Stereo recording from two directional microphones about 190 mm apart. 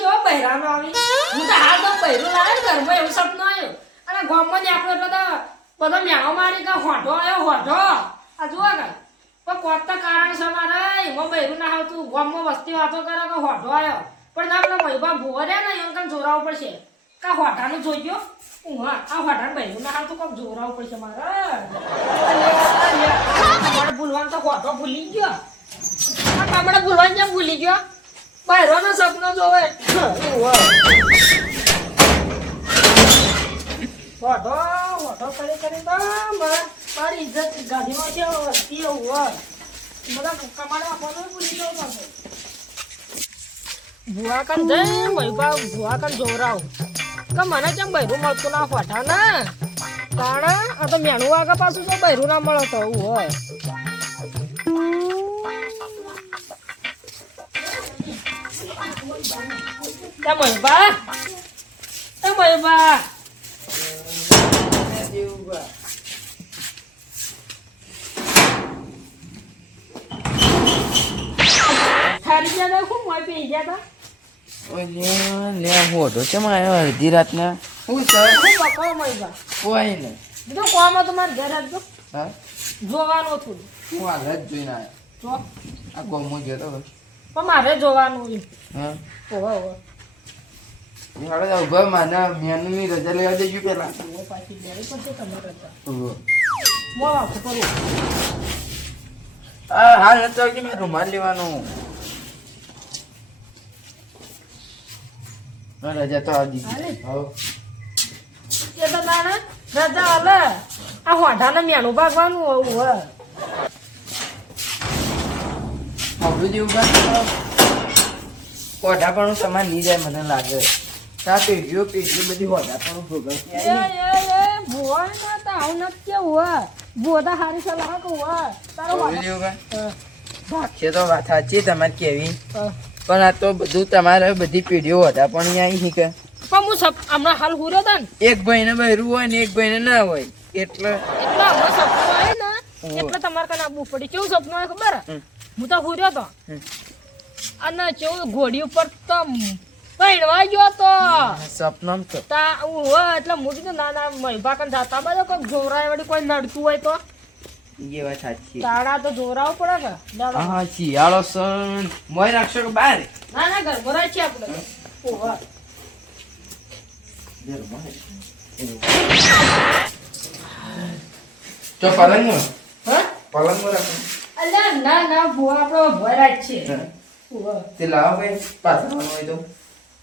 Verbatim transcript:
તો બહેરાનો આવી હું તો હાલ તો બહેરું લાવે ને ઘરમાં એવું સપનું આવ્યું અને ગામમાં જ આપણે બધા બધા મેળો મારી કે હોઠો આવ્યો હોઠો આ જુઓ કે પણ કોતા કારણ છે મારે એમાં બહેરું ના આવતું ગામમાં વસ્તી વાતો કરે કે હોઠો આવ્યો પણ ના પેલા મહીબા ભૂવો રહ્યા ને એમ કામ જોરાવું પડશે કા હોઠાનું જોઈજો હું હા આ હોઠાનું બહેરું ના આવતું કામ જોરાવું પડશે મારે મારે ભૂલવાનું તો હોઠો ભૂલી ગયો આપણે ભૂલવાનું જેમ ભૂલી ગયો બહેરોનો સપનો જોવે હોઠો હોઠો કરી કરી તો મારી ઇજ્જત ગાડીમાં છે વસ્તી એવું હોય બધા કમાડવા ફોન ભૂલી જવું પડશે ભુવા કન જઈ મહીબા ભુવા કન જોરાવ કે મને કેમ બહેરું મળતું ના હોઠા ના કારણ આ તો મેણું આગળ પાછું તો બહેરું ના મળે તો એવું હોય એ મહીબા એ મહીબા થારી ગયા ખૂબ મોય પી ગયા હતા લે હોટો છે માં અડધી રાતના હું સર ખૂબ બકાવ મહીબા કોઈ નહીં બીજો કોમ તો મારે ઘર રાખજો હા જોવાનું થોડું હું હાલ જ જોઈને આવ્યો જો આ કોમ ગયો તો પણ મારે જોવાનું હા ઓહો ઓહો હાડે જાવ ઘર માના મેનુની રજા લેવા દેજો પેલા ઓ પાછી લેવી પડશે તમારે રજા ઓહો મો આખો કરું આ હાલ નતો કે મે રૂમાલ લેવાનો રજા તો આજી હો કે તો નાના રજા આલે આ હોઠાને મેણું ભાગવાનું ઓહો હવે દેવું બા હોઠા પણ સમાન નહીં જાય મને લાગે તા પેઢીઓ પેઢીઓ બધી હોઠા પણ ભોગવતી આવી એ એ ભોવા ના તા આવ ન કે હોવા બોધા હારી સલાહ કો હોવા તારો હોઠા ભાખે તો વાત સાચી તમાર કેવી પણ આ તો બધું તમારે બધી પેઢીઓ હોઠા પણ અહીં કે પણ હું સપ હમણાં હાલ હુરો તા એક ભાઈને બહેરું હોય ને એક ભાઈને ના હોય એટલે એટલે હમણાં સપનું આવે ને એટલે તમારે કને આબુ પડી કેવું સપનું આવે ખબર હું તો હુર્યો તો અને કેવું ઘોડી ઉપર તો પહેરવા ગયો તો સપનામ તો તા હું હોય એટલે મોટી તો ના ના મહીબા કન જાતા બાજો કોઈ જોરાય વળી કોઈ નડતું હોય તો એ વાત સાચી તાળા તો જોરાવ પડે કે હા શિયાળો સન મોય રાખશો કે બહાર ના ના ઘર ભરાય છે આપણે ઓહો દેર મોય તો પલંગ હા પલંગ રાખો અલ્લા ના ના ભુવા આપણો ભરાય છે ઓહો તે લાવ ભાઈ પાછળનો હોય તો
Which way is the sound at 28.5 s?
Centre (ahead or behind).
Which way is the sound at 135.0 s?
5° right (ahead or behind).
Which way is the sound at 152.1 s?
5° left (ahead or behind).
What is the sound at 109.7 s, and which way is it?
Speech, 10° right (ahead or behind).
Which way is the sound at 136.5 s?
10° left (ahead or behind).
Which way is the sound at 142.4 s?
10° left (ahead or behind).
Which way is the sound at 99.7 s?
10° left (ahead or behind).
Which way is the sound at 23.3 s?
Centre (ahead or behind).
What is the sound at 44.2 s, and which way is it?
Speech, centre (ahead or behind).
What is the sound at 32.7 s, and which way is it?
Door, centre (ahead or behind).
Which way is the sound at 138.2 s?
5° right (ahead or behind).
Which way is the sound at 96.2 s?
Centre (ahead or behind).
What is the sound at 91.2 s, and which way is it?
A man's voice, 20° left (ahead or behind).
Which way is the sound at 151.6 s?
15° right (ahead or behind).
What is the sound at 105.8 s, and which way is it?
A man's voice, 15° left (ahead or behind).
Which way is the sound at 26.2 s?
5° left (ahead or behind).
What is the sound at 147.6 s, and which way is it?
Speech, 5° left (ahead or behind).